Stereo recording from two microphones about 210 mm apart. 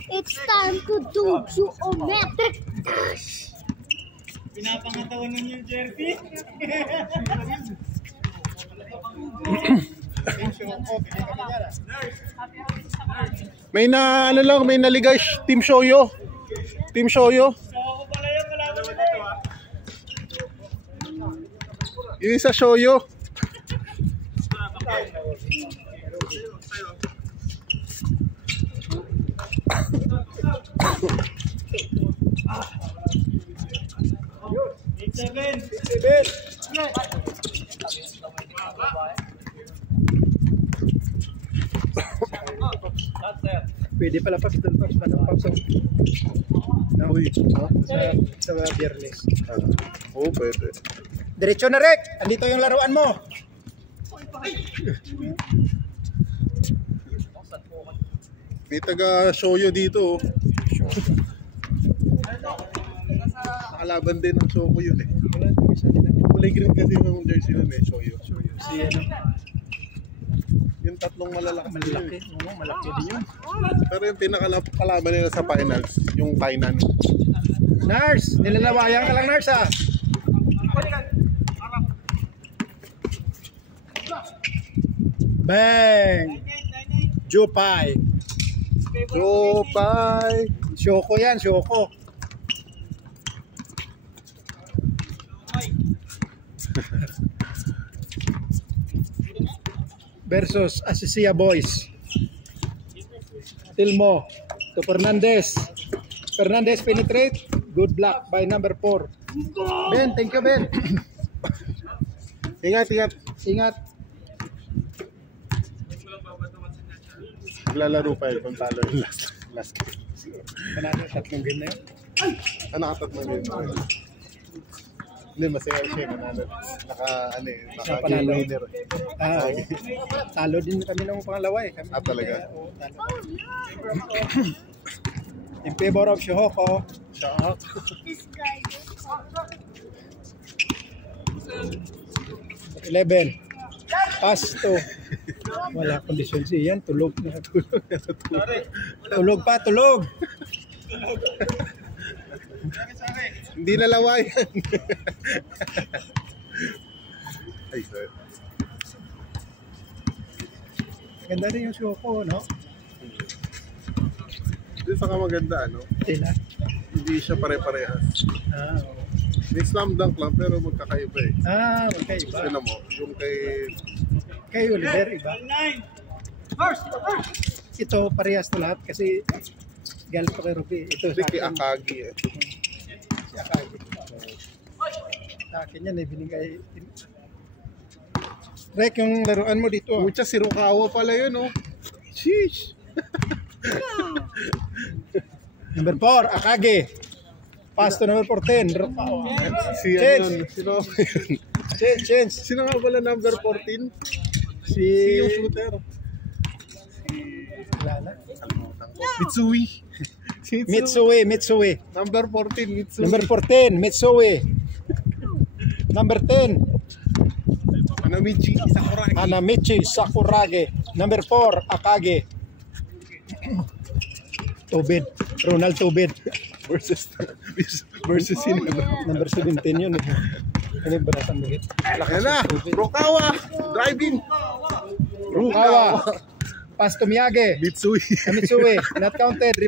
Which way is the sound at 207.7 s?
30° right (ahead or behind).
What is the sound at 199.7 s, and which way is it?
Speech, 50° left (ahead or behind).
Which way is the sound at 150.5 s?
55° right (ahead or behind).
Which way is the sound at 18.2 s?
40° right (ahead or behind).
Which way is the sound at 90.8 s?
45° right (ahead or behind).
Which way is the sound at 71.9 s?
45° left (ahead or behind).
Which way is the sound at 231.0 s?
Centre (ahead or behind).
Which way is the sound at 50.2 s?
45° left (ahead or behind).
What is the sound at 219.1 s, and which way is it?
Speech, 30° left (ahead or behind).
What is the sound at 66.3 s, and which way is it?
Speech, 50° left (ahead or behind).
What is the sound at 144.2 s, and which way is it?
Speech, 30° left (ahead or behind).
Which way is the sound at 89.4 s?
20° left (ahead or behind).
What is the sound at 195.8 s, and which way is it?
Speech, 40° left (ahead or behind).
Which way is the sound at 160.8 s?
55° left (ahead or behind).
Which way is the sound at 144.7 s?
50° left (ahead or behind).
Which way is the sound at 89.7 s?
5° right (ahead or behind).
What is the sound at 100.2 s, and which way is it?
Speech, 50° right (ahead or behind).